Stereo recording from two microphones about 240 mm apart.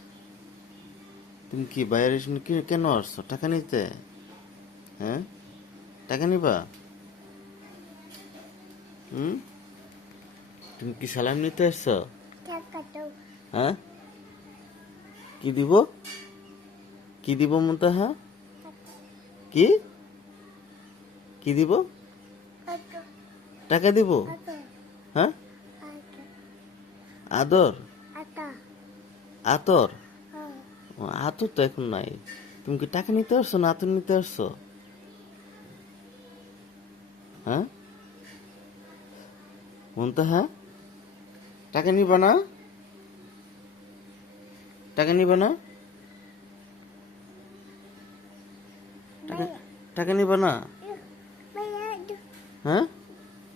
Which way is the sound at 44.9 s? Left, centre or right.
Left.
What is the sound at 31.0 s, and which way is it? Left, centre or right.
Speech, left.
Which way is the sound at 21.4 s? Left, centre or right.
Left.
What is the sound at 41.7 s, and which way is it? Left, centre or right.
Speech, left.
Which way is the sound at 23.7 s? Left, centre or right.
Left.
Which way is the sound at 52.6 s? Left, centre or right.
Centre.